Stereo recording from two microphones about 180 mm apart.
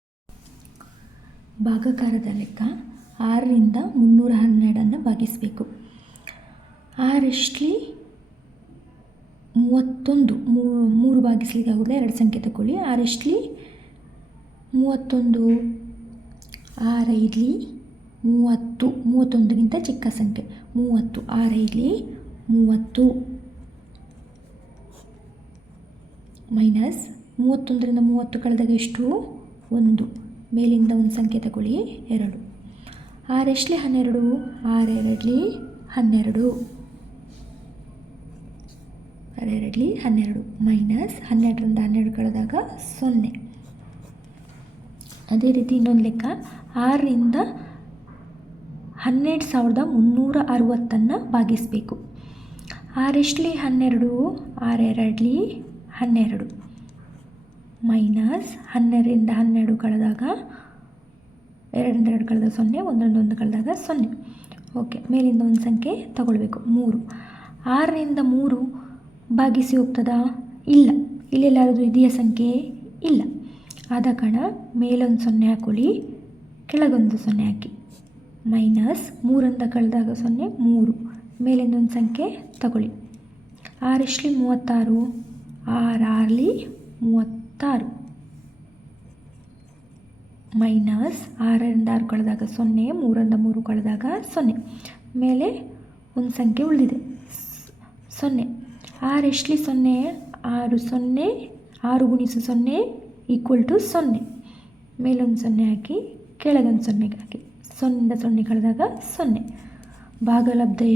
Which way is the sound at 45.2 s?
25° right (ahead or behind).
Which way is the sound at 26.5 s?
30° right (ahead or behind).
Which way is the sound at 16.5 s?
20° right (ahead or behind).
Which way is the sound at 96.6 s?
10° right (ahead or behind).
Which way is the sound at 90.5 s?
10° right (ahead or behind).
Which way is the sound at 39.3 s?
40° right (ahead or behind).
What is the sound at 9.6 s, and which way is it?
A woman's voice, 30° right (ahead or behind).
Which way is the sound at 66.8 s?
5° right (ahead or behind).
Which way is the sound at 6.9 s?
30° right (ahead or behind).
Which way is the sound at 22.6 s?
35° right (ahead or behind).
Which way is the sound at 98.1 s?
5° right (ahead or behind).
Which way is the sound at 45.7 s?
Centre (ahead or behind).